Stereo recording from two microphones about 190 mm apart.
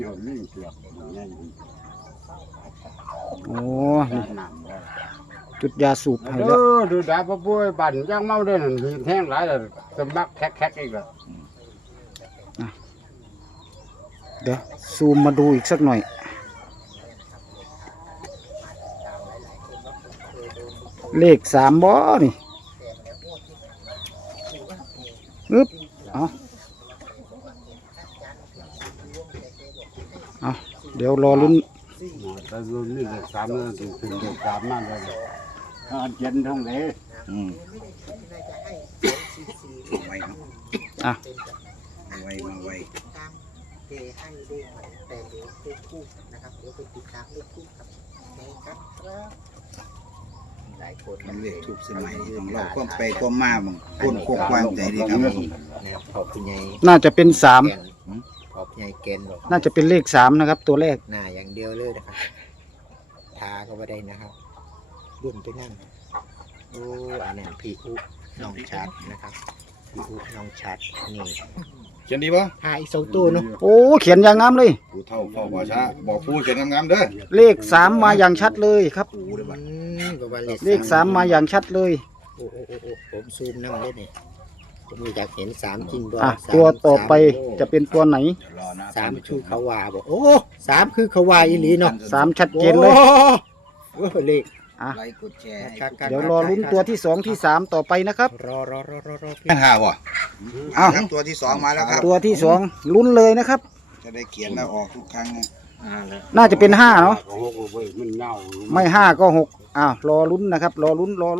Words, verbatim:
โยนนิ่งเสียบง่ายโอ้จุดยาสูบให้แล้วดูดาบป่วยปั่นย่างเมาด้วยหนึ่งหินแห้งหลายเลยสมบักแคกแคกอีกแล้วเดี๋ยวซูมมาดูอีกสักหน่อยเลขสามบ่นี่อึ๊บเอาเอาเดี๋ยวรอลุ้นแต่ลุ้นนี่เลขสามนั่นถึงถึงเลขสามนั่นเลยอ่าเย็นทั้งเลยอืมไวเนาะอ่ะไวมาไวเทให้เลขแต่เดี๋ยวเลขคู่นะครับเดี๋ยวไปติดตามเลขคู่ครับนะครับหลายคนมันเลขทุกสมัยของเราก็ไปก็มาบางคนควบความใจดีครับน่าจะเป็นสามน่าจะเป็นเลขสามนะครับตัวแรกหน้าอย่างเดียวเลยนะครับทาก็ไม่ได้นะครับรุ่นไปนั่งโอ้อันนี้พี่อุน้องชัดนะครับพี่อุน้องชัดนี่เขียนดีปะหาอีกสองตัวเนาะโอ้เขียนอย่างงามเลยผู้เฒ่าเฝ้าบ่ช้าบอกผู้เขียนงามๆเด้อเลขสามมาอย่างชัดเลยครับเลขสามมาอย่างชัดเลยโอ้โอ้โอ้ผมซูมนั่งได้เนี่ยผมอยากเห็นสามจริงด้วยตัวต่อไปจะเป็นตัวไหนสามคือเขาว่าบอกโอ้สามคือเขาว่าอีหลีเนาะสามชัดเจนเลยโอ้เลขเดี๋ยวรอลุ้นตัวที่สองที่สามต่อไปนะครับรอรอรอรอรอพี่ห้าวะอ้าวตัวที่สองมาแล้วครับตัวที่สองลุ้นเลยนะครับจะได้เขียนแล้วออกทุกครั้งน่าจะเป็นห้าเนาะไม่ห้าก็หกอ้าวรอลุ้นนะครับรอลุ้นรอ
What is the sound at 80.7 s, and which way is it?
Speech, 5° left (ahead or behind).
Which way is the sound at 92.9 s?
45° left (ahead or behind).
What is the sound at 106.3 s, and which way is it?
Speech, centre (ahead or behind).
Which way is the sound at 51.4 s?
75° right (ahead or behind).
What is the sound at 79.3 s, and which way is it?
Speech, 50° left (ahead or behind).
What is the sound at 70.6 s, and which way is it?
Speech, 20° right (ahead or behind).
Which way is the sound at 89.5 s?
45° left (ahead or behind).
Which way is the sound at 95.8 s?
40° left (ahead or behind).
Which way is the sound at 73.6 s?
5° left (ahead or behind).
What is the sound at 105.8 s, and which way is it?
Speech, 60° left (ahead or behind).